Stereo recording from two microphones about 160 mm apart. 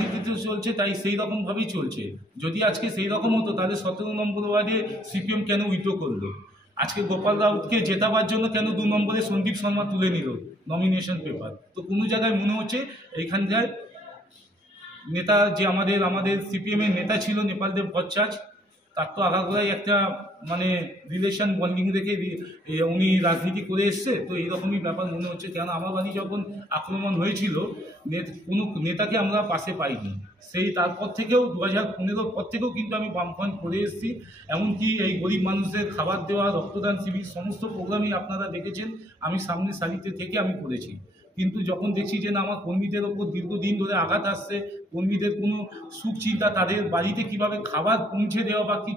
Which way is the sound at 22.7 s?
25° right (ahead or behind).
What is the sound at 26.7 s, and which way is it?
A man's voice, 15° right (ahead or behind).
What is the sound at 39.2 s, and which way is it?
A man's voice, 15° right (ahead or behind).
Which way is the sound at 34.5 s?
15° right (ahead or behind).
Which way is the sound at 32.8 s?
10° right (ahead or behind).